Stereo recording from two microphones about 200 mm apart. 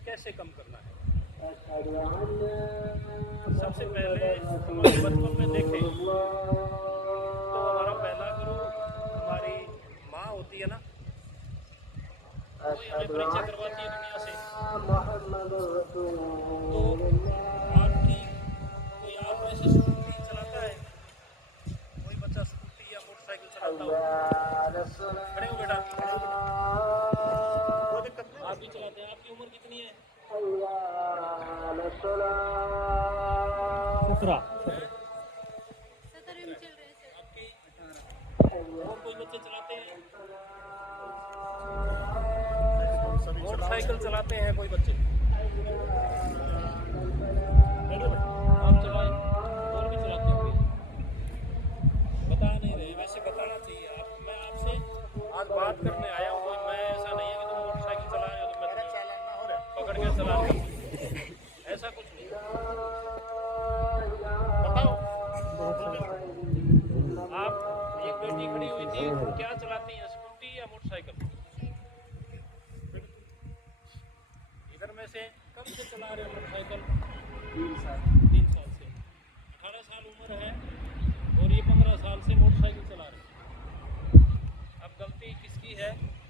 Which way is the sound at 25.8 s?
15° left (ahead or behind).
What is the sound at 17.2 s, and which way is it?
Music, 50° left (ahead or behind).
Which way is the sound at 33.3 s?
5° left (ahead or behind).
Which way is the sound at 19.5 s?
30° left (ahead or behind).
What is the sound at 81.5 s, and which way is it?
Music, 35° right (ahead or behind).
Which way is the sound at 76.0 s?
25° right (ahead or behind).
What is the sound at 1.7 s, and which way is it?
Speech, 40° left (ahead or behind).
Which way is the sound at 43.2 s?
25° left (ahead or behind).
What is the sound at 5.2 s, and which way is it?
Speech, 40° left (ahead or behind).